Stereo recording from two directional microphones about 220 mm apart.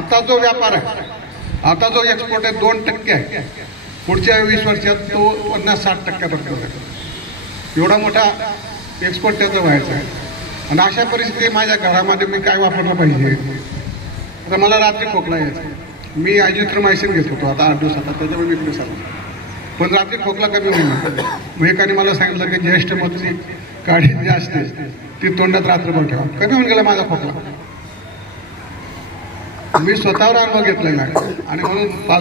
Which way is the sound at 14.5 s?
45° right (ahead or behind).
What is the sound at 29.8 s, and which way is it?
A man's voice, 45° right (ahead or behind).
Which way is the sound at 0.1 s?
45° right (ahead or behind).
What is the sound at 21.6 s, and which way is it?
A man's voice, 45° right (ahead or behind).